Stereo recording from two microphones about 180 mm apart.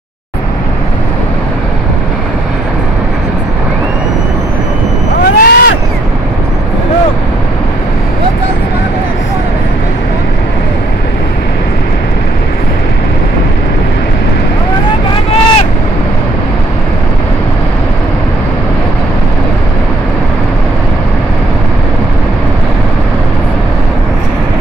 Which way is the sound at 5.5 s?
70° left (ahead or behind).